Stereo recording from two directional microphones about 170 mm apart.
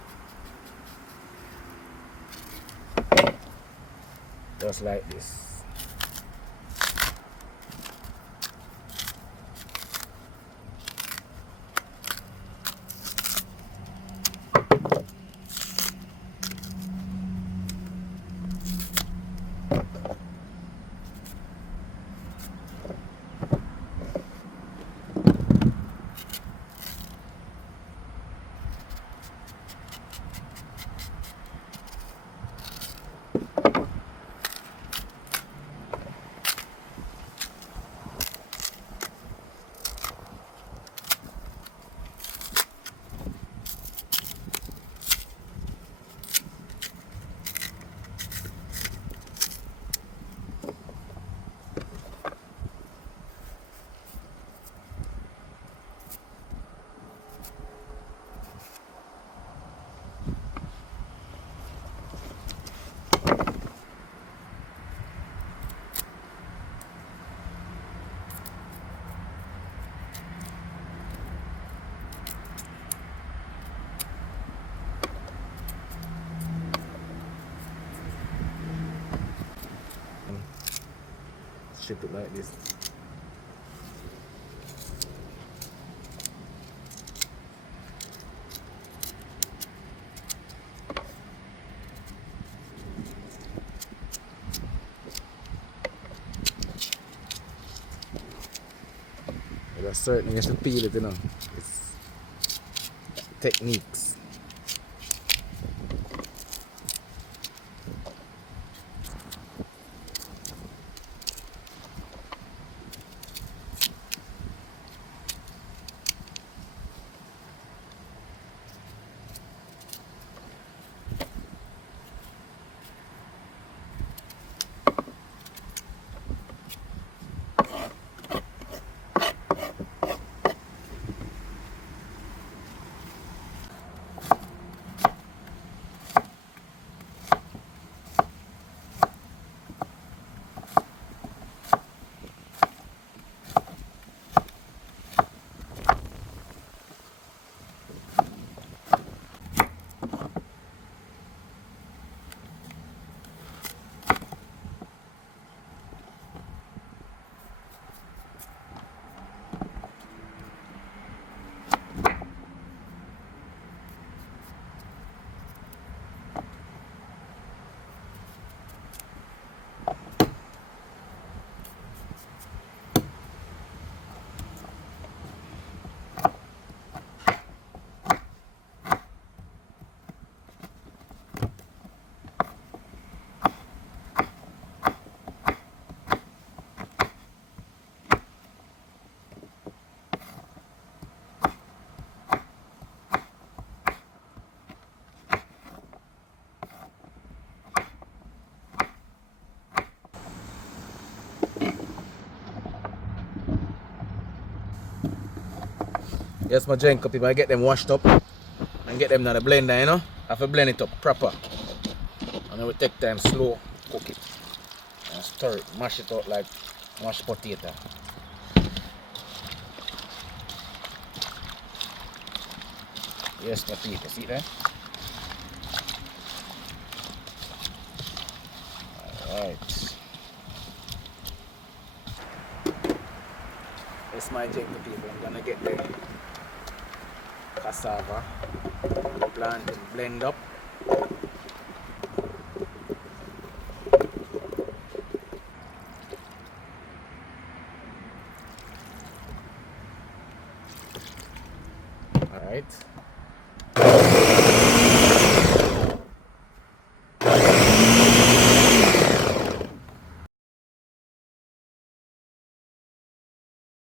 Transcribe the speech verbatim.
Just like this. Strip it like this. There's certain you should peel it, you know. It's techniques. Yes, my giant cup, I get them washed up and get them in the blender, you know. I have to blend it up proper. And then we take time slow, cook it. And stir it, mash it out like mashed potato. Yes, my people, see that? Alright. It's my giant people, I'm gonna get the cassava, plant and blend up. Alright.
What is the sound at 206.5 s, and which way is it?
Speech, 15° left (ahead or behind).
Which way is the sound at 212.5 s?
25° left (ahead or behind).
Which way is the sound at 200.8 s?
5° left (ahead or behind).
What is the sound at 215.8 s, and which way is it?
Speech, 5° right (ahead or behind).